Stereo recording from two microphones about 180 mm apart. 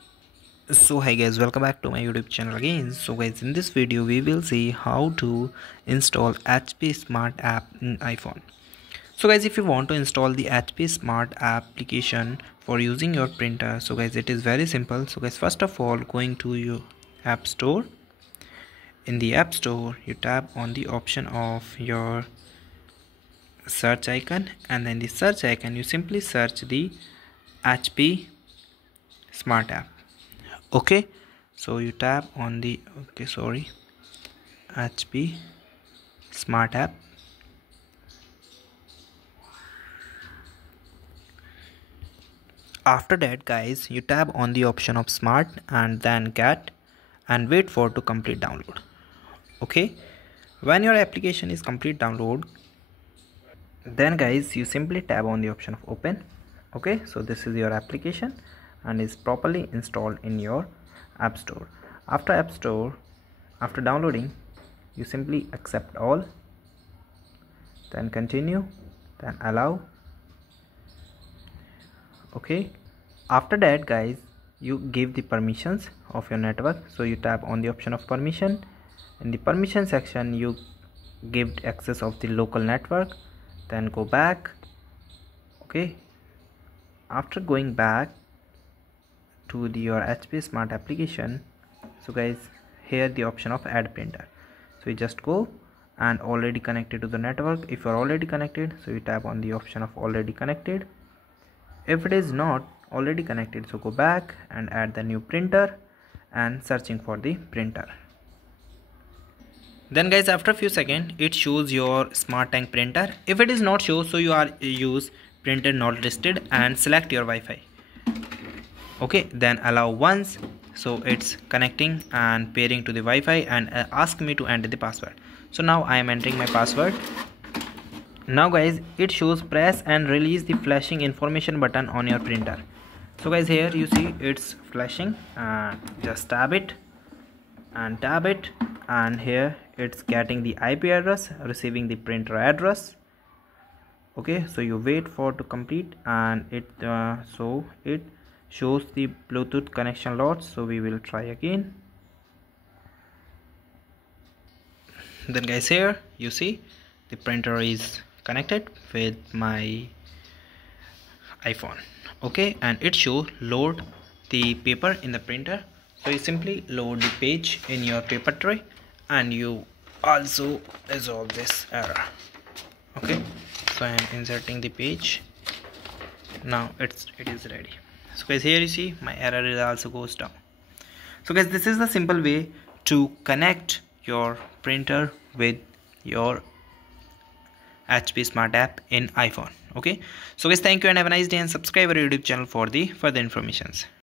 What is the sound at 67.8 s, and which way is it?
Speech, 10° right (ahead or behind).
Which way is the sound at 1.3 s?
30° left (ahead or behind).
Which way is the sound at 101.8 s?
10° right (ahead or behind).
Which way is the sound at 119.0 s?
5° right (ahead or behind).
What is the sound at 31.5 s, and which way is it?
Speech, 10° left (ahead or behind).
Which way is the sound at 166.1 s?
15° right (ahead or behind).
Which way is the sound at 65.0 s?
10° right (ahead or behind).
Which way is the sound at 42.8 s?
35° left (ahead or behind).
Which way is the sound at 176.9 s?
15° right (ahead or behind).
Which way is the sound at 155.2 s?
Centre (ahead or behind).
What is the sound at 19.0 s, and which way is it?
Speech, centre (ahead or behind).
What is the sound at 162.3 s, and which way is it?
Speech, centre (ahead or behind).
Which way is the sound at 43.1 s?
25° left (ahead or behind).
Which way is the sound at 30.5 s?
25° left (ahead or behind).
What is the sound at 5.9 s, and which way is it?
Speech, 15° left (ahead or behind).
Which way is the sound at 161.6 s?
Centre (ahead or behind).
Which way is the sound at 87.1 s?
5° right (ahead or behind).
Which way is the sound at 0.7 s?
20° left (ahead or behind).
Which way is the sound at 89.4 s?
10° right (ahead or behind).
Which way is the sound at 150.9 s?
5° right (ahead or behind).